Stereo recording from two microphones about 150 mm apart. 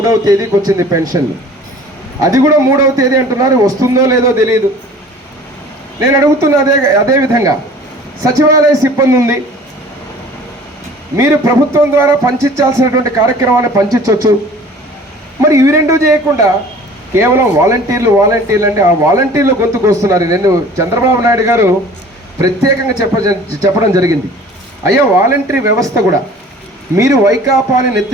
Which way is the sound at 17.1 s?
15° right (ahead or behind).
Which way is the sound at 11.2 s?
20° right (ahead or behind).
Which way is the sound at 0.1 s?
25° right (ahead or behind).